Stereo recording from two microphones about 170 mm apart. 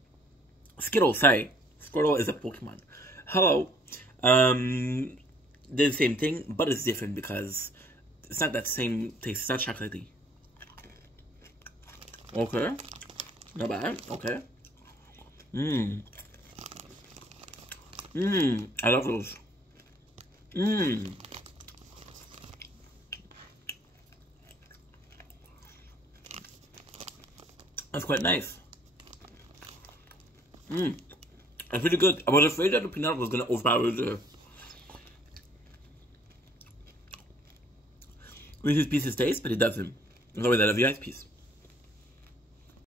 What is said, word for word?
Skittles, hey. Squirtle is a Pokemon. Hello. Um, they're the same thing, but it's different because it's not that same taste. It's not chocolatey. Okay. Not bad. Okay. Mmm. Mmm. I love those. Mmm. That's quite nice. Mmm. That's pretty good. I was afraid that the peanut was gonna overpower the Reese's Pieces taste, but it doesn't. It's always that a V I piece.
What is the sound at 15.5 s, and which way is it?
Speech, 15° left (ahead or behind).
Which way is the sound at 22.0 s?
35° right (ahead or behind).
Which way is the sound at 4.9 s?
10° left (ahead or behind).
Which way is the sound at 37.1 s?
35° right (ahead or behind).